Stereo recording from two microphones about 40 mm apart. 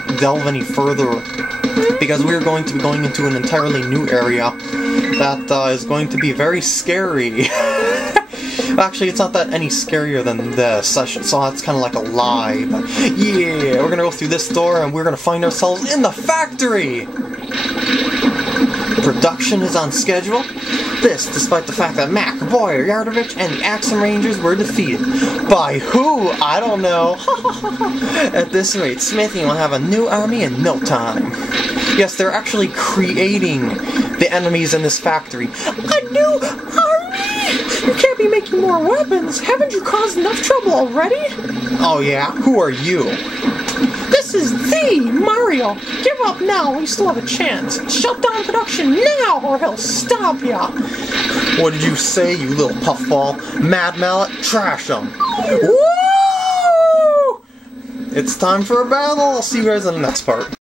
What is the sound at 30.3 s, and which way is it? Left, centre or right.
Speech, centre.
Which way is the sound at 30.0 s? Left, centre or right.
Left.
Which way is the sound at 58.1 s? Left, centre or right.
Centre.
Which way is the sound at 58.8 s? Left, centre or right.
Centre.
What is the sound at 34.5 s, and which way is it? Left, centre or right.
Speech, centre.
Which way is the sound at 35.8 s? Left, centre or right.
Centre.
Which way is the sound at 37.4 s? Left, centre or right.
Centre.